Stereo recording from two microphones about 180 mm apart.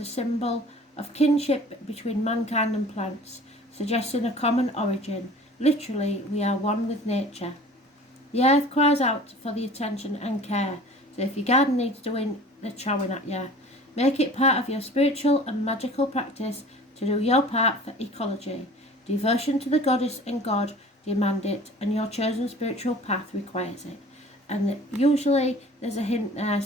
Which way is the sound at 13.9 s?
35° left (ahead or behind).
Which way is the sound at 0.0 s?
35° left (ahead or behind).